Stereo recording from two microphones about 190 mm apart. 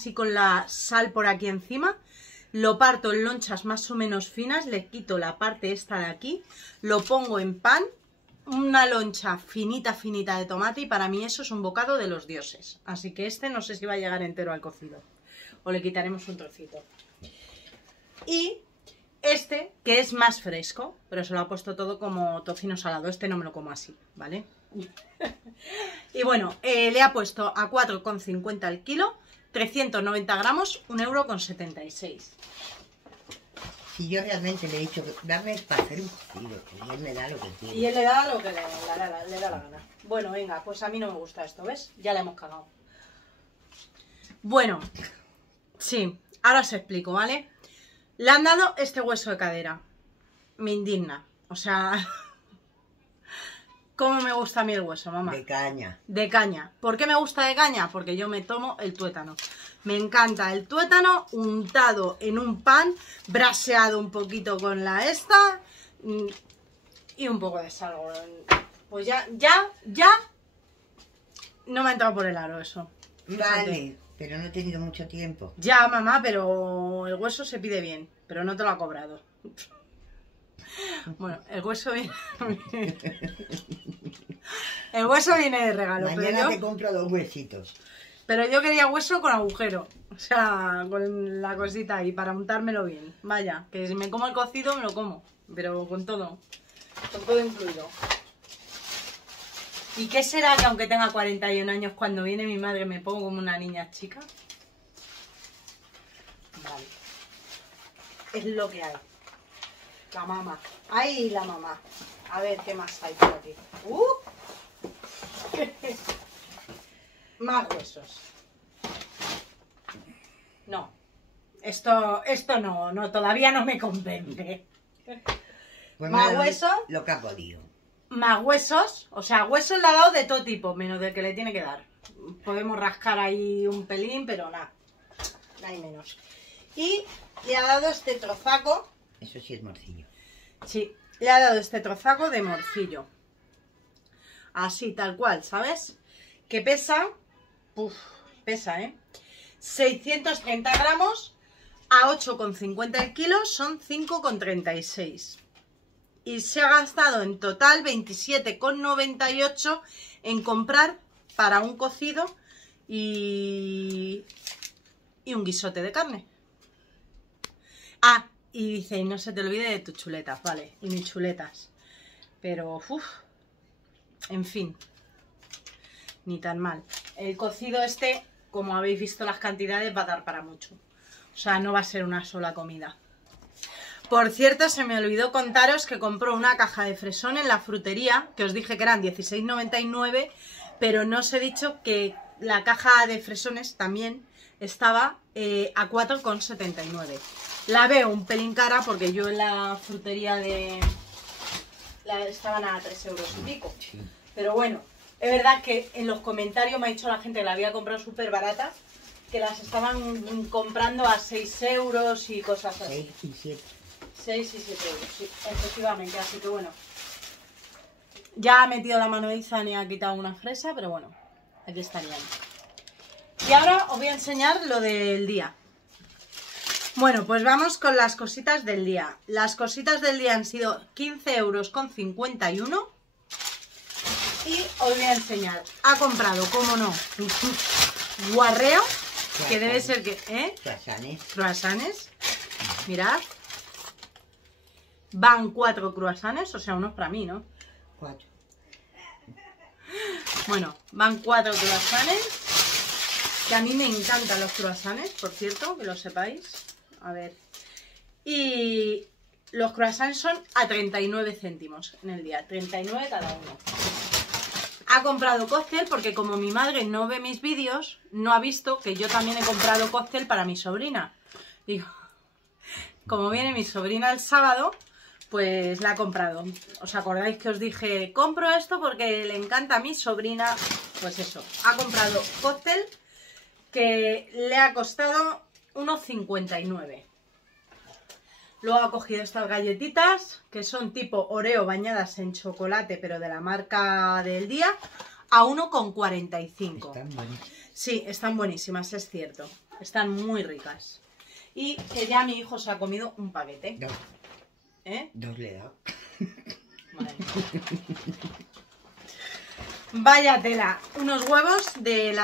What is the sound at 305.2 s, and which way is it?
Speech, 45° right (ahead or behind).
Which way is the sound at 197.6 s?
5° left (ahead or behind).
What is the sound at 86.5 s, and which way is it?
Speech, 45° right (ahead or behind).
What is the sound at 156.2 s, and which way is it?
A woman's voice, 5° right (ahead or behind).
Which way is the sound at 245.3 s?
Centre (ahead or behind).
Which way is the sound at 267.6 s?
10° right (ahead or behind).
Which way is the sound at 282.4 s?
15° left (ahead or behind).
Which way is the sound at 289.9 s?
10° left (ahead or behind).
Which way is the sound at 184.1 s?
Centre (ahead or behind).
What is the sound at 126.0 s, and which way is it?
Speech, 50° right (ahead or behind).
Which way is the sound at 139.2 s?
45° right (ahead or behind).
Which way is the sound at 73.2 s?
50° right (ahead or behind).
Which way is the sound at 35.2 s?
45° right (ahead or behind).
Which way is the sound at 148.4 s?
5° left (ahead or behind).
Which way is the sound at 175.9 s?
Centre (ahead or behind).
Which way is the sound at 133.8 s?
10° left (ahead or behind).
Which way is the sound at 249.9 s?
Centre (ahead or behind).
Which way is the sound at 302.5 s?
25° left (ahead or behind).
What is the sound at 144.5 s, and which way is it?
Speech, 5° right (ahead or behind).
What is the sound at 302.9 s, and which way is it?
Speech, 10° left (ahead or behind).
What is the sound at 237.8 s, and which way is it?
Speech, centre (ahead or behind).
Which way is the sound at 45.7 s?
5° right (ahead or behind).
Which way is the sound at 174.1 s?
5° right (ahead or behind).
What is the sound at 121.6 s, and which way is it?
Speech, 5° left (ahead or behind).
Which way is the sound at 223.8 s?
Centre (ahead or behind).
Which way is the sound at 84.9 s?
Centre (ahead or behind).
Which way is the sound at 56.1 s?
5° right (ahead or behind).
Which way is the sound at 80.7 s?
Centre (ahead or behind).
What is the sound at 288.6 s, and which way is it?
Speech, 10° left (ahead or behind).